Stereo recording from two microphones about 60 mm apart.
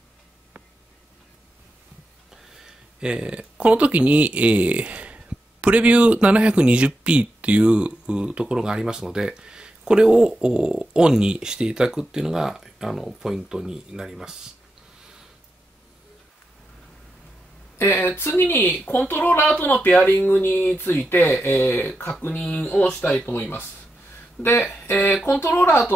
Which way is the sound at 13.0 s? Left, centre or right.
Centre.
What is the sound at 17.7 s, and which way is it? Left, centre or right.
Speech, left.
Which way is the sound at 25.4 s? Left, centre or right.
Left.